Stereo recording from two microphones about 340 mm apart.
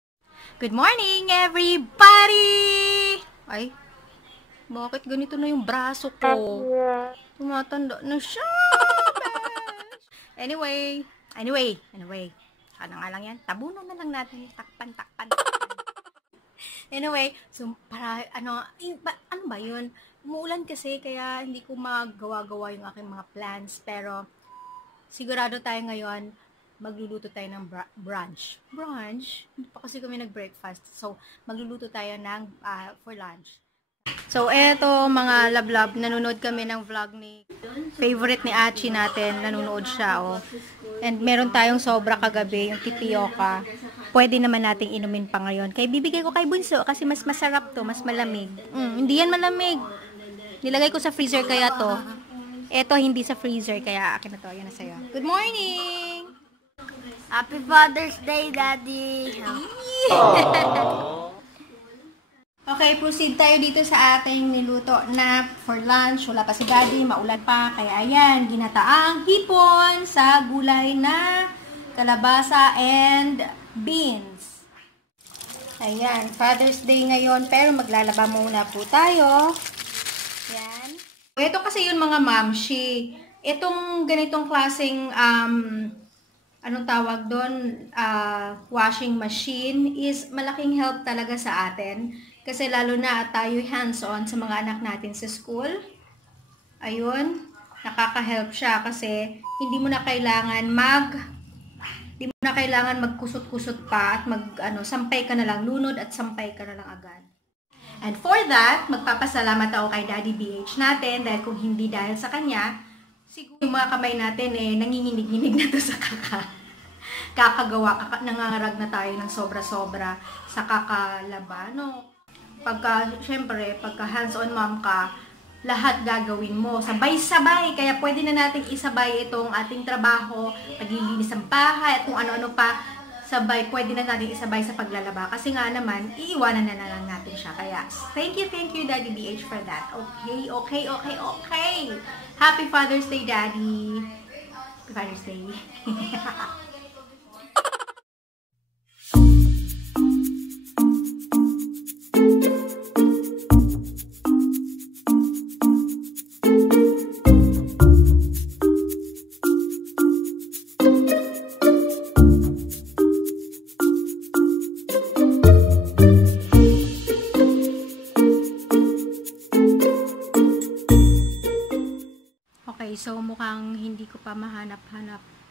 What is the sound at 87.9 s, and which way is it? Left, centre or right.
A woman's voice, centre.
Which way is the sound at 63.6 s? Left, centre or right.
Left.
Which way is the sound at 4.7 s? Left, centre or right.
Centre.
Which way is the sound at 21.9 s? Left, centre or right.
Centre.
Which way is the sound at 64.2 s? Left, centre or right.
Left.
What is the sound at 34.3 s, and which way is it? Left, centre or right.
Speech, centre.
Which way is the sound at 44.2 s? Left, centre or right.
Centre.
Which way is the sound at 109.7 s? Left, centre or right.
Centre.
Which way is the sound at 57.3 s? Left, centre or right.
Centre.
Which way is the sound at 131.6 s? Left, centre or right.
Centre.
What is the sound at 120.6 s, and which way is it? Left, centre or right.
A woman's voice, centre.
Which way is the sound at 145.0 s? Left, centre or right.
Centre.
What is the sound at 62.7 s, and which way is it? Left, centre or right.
A woman's voice, centre.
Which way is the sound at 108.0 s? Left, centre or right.
Centre.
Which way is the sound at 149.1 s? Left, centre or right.
Centre.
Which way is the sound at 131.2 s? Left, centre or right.
Centre.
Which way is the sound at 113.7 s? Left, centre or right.
Centre.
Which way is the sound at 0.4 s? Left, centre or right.
Centre.